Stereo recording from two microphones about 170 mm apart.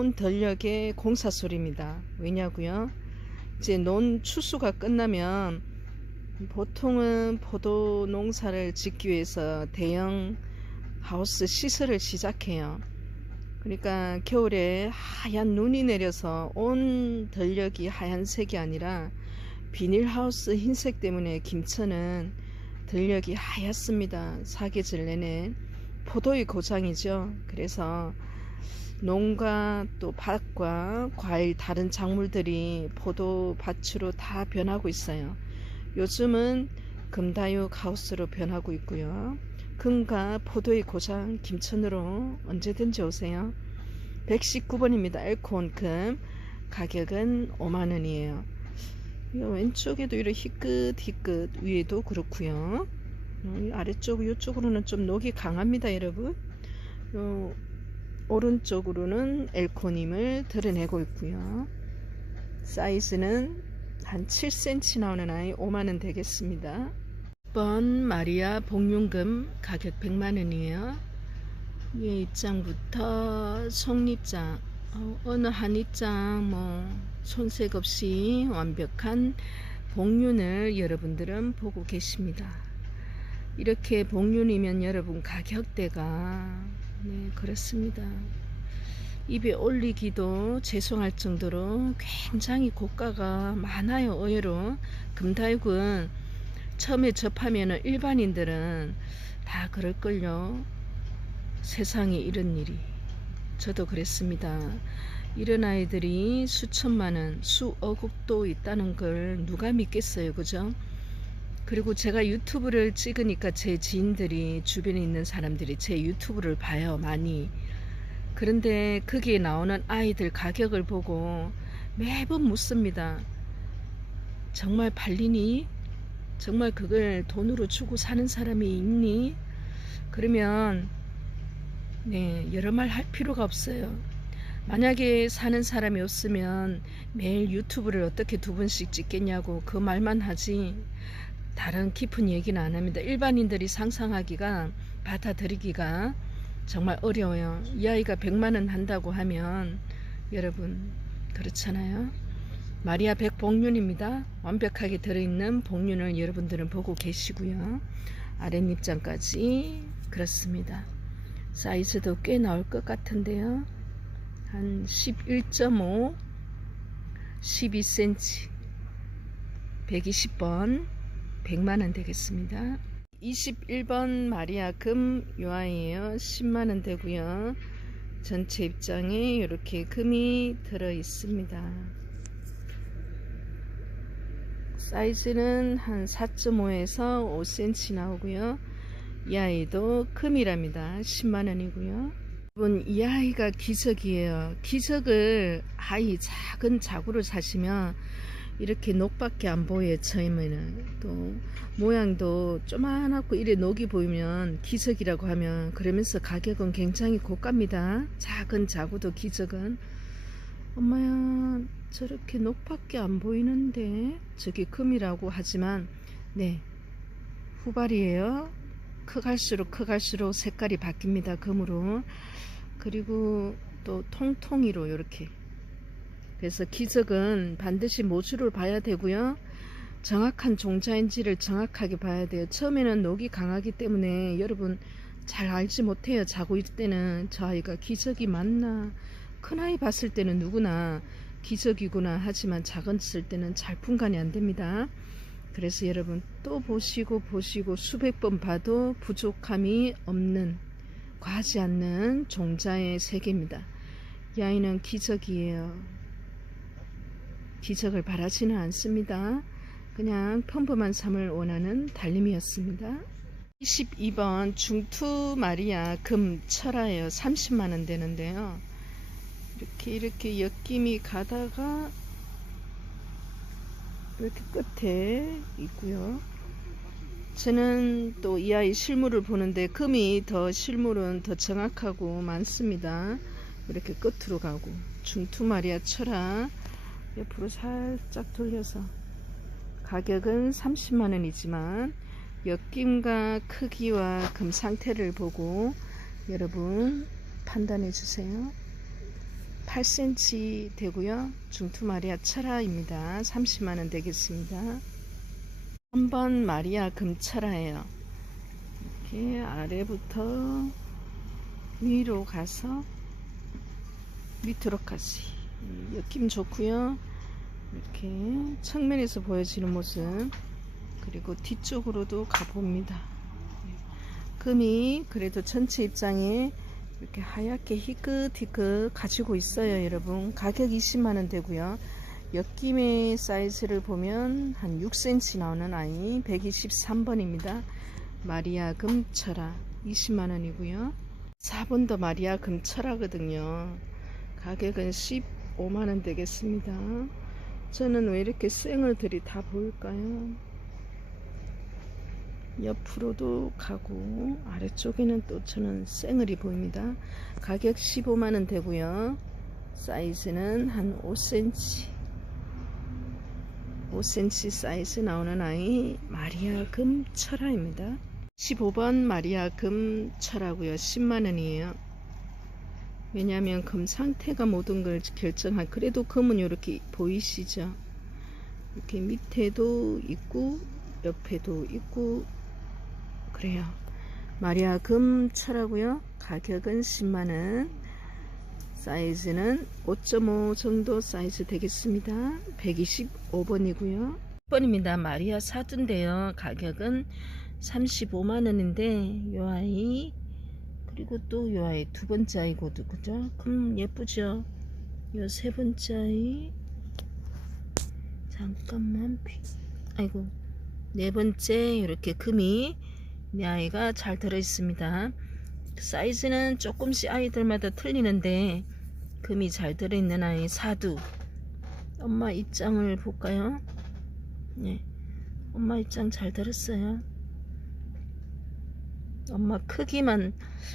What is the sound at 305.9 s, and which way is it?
Speech, centre (ahead or behind).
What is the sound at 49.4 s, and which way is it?
Speech, 5° left (ahead or behind).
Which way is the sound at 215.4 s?
Centre (ahead or behind).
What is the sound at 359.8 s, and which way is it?
Speech, 5° right (ahead or behind).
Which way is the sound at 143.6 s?
Centre (ahead or behind).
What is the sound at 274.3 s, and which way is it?
Speech, 10° left (ahead or behind).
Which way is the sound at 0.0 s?
Centre (ahead or behind).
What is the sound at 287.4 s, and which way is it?
Speech, 10° left (ahead or behind).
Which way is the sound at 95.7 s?
Centre (ahead or behind).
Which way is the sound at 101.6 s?
Centre (ahead or behind).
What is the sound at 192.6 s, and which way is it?
Speech, centre (ahead or behind).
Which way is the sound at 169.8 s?
Centre (ahead or behind).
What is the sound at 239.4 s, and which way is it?
A woman's voice, 5° right (ahead or behind).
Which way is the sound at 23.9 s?
Centre (ahead or behind).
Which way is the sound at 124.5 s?
Centre (ahead or behind).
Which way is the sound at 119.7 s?
Centre (ahead or behind).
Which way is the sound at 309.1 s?
5° left (ahead or behind).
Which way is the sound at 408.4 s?
Centre (ahead or behind).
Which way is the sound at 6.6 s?
Centre (ahead or behind).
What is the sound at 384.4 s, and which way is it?
Speech, 10° right (ahead or behind).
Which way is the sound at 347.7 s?
5° left (ahead or behind).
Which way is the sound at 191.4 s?
Centre (ahead or behind).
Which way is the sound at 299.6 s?
5° right (ahead or behind).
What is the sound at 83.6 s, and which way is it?
Speech, centre (ahead or behind).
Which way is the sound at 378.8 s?
Centre (ahead or behind).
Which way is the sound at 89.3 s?
Centre (ahead or behind).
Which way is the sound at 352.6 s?
Centre (ahead or behind).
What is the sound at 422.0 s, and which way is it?
Speech, centre (ahead or behind).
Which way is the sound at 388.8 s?
15° right (ahead or behind).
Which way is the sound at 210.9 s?
Centre (ahead or behind).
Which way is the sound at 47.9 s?
Centre (ahead or behind).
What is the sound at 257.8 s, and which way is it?
Speech, centre (ahead or behind).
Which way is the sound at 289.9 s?
10° left (ahead or behind).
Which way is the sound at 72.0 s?
Centre (ahead or behind).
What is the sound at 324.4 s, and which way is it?
Speech, centre (ahead or behind).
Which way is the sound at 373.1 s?
5° right (ahead or behind).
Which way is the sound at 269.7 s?
5° left (ahead or behind).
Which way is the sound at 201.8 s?
Centre (ahead or behind).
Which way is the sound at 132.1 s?
Centre (ahead or behind).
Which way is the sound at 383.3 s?
5° left (ahead or behind).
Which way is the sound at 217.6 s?
Centre (ahead or behind).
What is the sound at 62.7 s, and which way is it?
A woman's voice, 15° right (ahead or behind).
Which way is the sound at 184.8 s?
10° right (ahead or behind).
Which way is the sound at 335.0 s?
15° right (ahead or behind).